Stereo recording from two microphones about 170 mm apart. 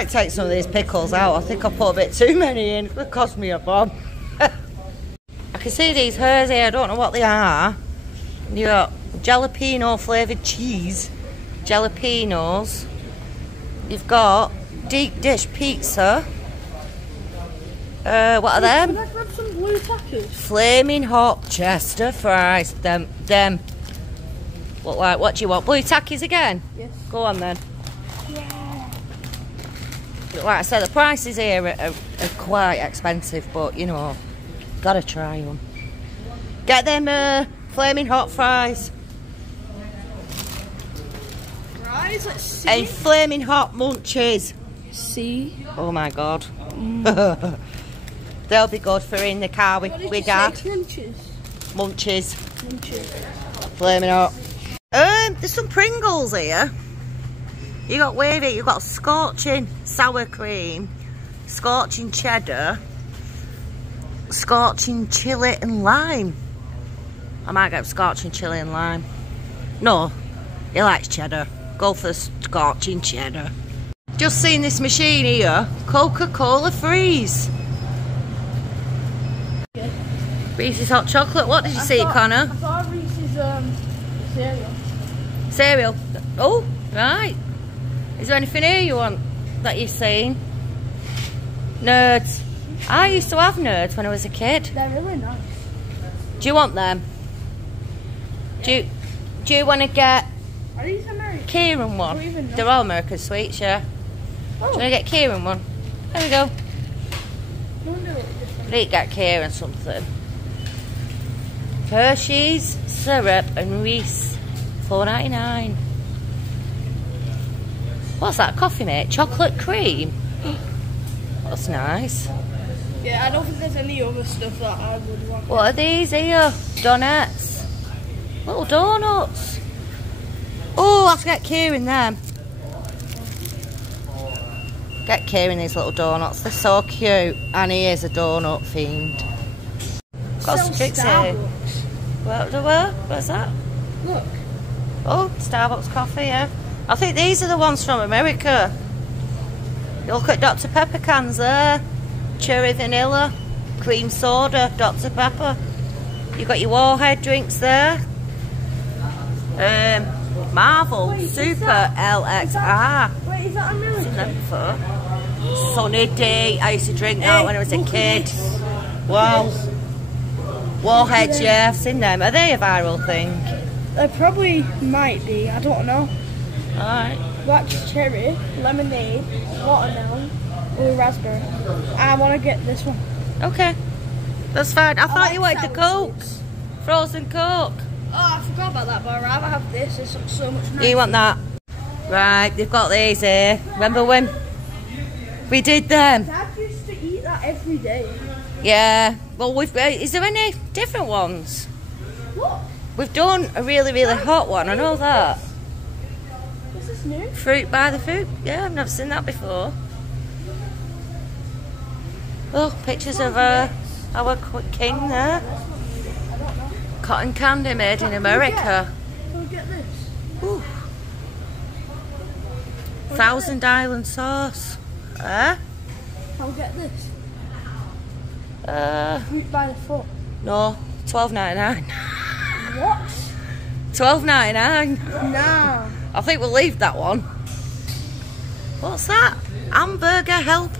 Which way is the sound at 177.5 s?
90° right.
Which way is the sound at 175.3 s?
70° right (ahead or behind).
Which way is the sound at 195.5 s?
5° left (ahead or behind).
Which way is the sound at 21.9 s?
Centre (ahead or behind).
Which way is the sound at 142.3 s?
5° left (ahead or behind).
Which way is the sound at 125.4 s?
10° left (ahead or behind).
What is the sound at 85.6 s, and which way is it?
Speech, 5° left (ahead or behind).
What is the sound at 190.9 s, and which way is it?
Speech, 10° right (ahead or behind).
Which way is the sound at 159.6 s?
10° left (ahead or behind).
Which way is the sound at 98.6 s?
10° left (ahead or behind).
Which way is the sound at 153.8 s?
5° left (ahead or behind).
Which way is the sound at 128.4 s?
10° left (ahead or behind).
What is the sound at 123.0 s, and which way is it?
Speech, 75° right (ahead or behind).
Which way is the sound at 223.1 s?
5° left (ahead or behind).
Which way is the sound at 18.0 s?
Centre (ahead or behind).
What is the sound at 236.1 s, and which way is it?
A woman's voice, centre (ahead or behind).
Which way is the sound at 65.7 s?
15° right (ahead or behind).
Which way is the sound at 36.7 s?
5° right (ahead or behind).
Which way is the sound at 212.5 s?
Centre (ahead or behind).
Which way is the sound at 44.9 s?
50° right (ahead or behind).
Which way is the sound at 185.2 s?
10° left (ahead or behind).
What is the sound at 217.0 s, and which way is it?
Speech, 5° left (ahead or behind).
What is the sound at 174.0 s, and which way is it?
Speech, 75° right (ahead or behind).